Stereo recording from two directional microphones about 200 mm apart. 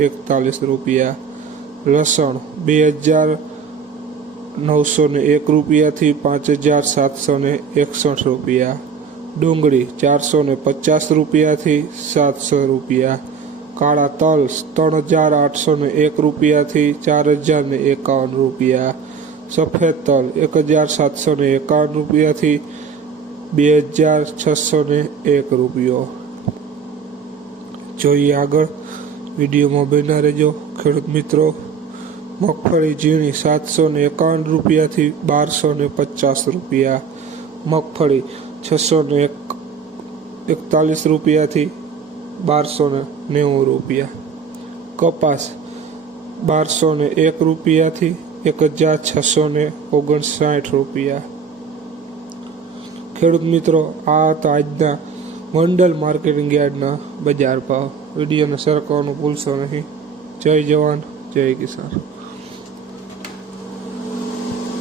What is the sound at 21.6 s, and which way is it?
A man's voice, 40° right (ahead or behind).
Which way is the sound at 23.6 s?
35° right (ahead or behind).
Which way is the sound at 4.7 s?
40° right (ahead or behind).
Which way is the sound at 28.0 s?
45° right (ahead or behind).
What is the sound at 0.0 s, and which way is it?
Speech, 40° right (ahead or behind).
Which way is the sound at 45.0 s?
40° right (ahead or behind).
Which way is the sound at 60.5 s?
40° right (ahead or behind).